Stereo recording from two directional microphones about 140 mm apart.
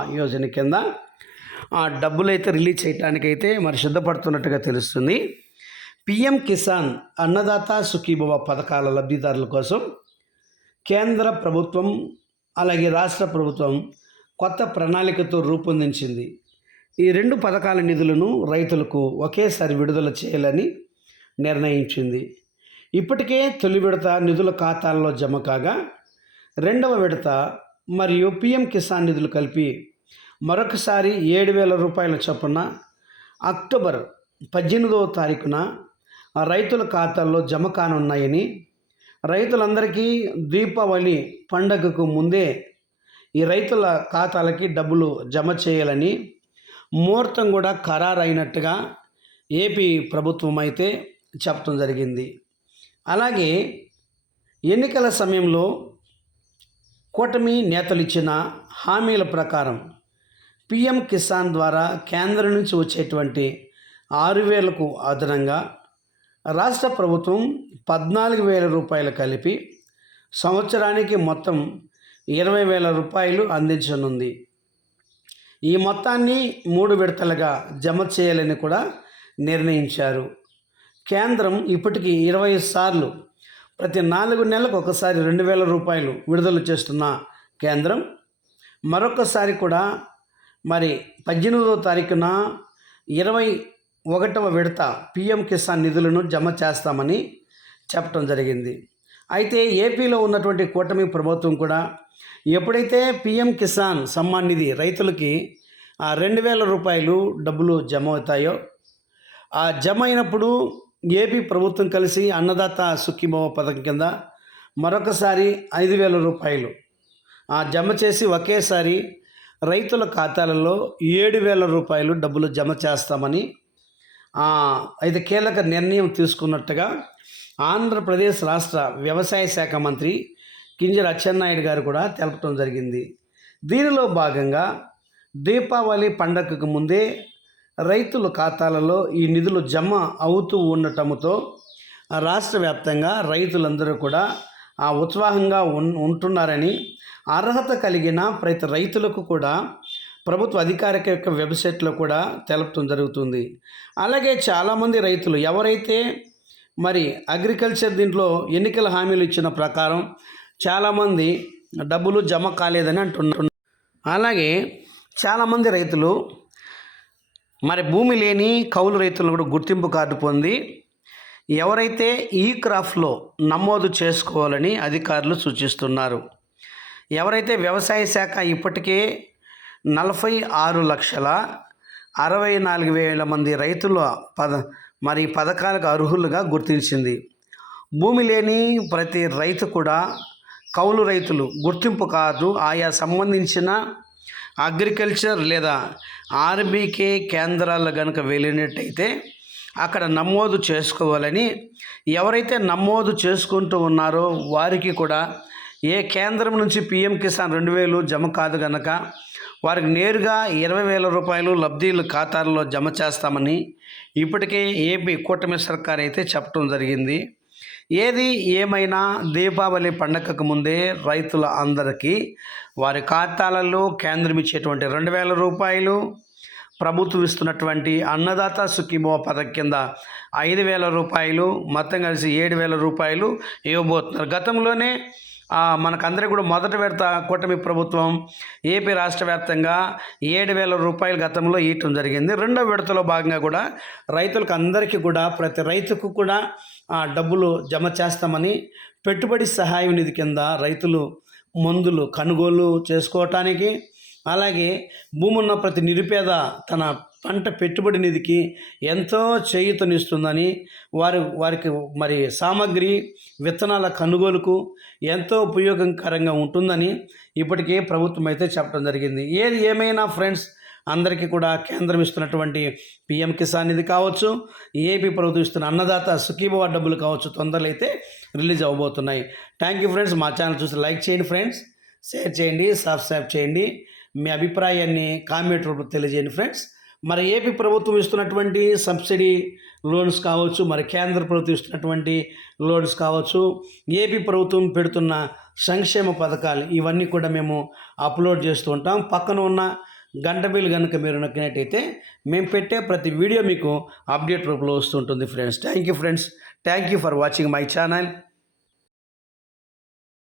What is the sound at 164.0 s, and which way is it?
Speech, centre (ahead or behind).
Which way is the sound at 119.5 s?
20° right (ahead or behind).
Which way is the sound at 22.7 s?
45° right (ahead or behind).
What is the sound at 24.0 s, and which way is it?
A man's voice, 45° right (ahead or behind).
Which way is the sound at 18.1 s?
50° right (ahead or behind).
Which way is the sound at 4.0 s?
15° left (ahead or behind).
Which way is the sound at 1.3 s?
90° right.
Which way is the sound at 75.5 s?
20° right (ahead or behind).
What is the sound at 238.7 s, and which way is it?
A man's voice, 10° left (ahead or behind).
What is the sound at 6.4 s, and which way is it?
Speech, 55° right (ahead or behind).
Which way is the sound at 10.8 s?
50° right (ahead or behind).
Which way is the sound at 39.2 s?
30° right (ahead or behind).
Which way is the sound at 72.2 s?
30° right (ahead or behind).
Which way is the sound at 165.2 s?
20° left (ahead or behind).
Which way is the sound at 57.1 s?
30° right (ahead or behind).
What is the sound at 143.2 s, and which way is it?
A man's voice, 25° right (ahead or behind).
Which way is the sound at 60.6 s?
30° right (ahead or behind).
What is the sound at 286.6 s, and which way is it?
A man's voice, 25° right (ahead or behind).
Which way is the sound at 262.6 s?
15° right (ahead or behind).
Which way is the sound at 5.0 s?
5° left (ahead or behind).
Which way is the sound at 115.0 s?
25° right (ahead or behind).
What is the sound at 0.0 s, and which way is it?
Speech, 20° right (ahead or behind).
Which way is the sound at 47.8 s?
35° right (ahead or behind).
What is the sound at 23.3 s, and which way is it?
Speech, 50° right (ahead or behind).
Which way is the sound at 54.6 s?
30° right (ahead or behind).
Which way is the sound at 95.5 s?
20° right (ahead or behind).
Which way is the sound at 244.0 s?
15° right (ahead or behind).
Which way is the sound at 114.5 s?
25° right (ahead or behind).